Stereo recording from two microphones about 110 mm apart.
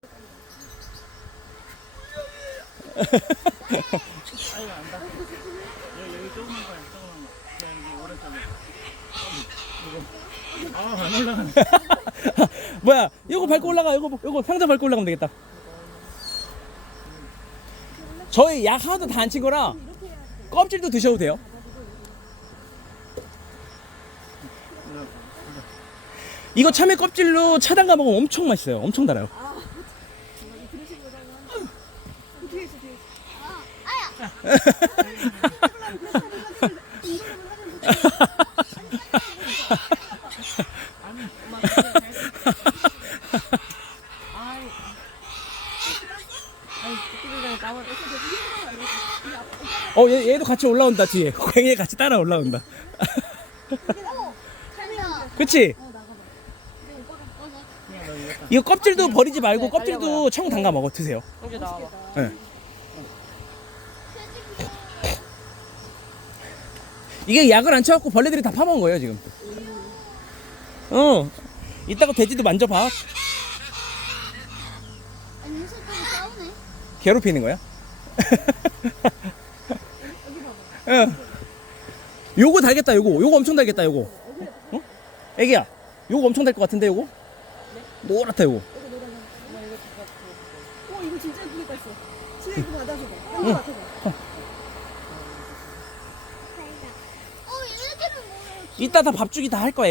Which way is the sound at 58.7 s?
85° left.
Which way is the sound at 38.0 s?
45° left (ahead or behind).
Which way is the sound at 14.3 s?
85° left.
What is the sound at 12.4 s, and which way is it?
A man's voice, 85° left.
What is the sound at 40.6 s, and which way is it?
Speech, 90° left.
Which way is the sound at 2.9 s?
45° left (ahead or behind).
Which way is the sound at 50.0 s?
60° left (ahead or behind).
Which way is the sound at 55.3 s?
70° left (ahead or behind).